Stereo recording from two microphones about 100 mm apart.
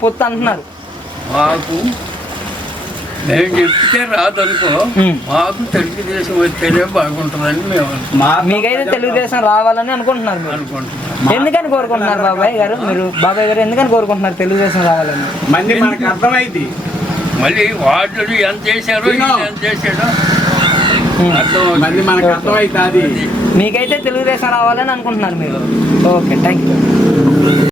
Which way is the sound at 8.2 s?
15° left (ahead or behind).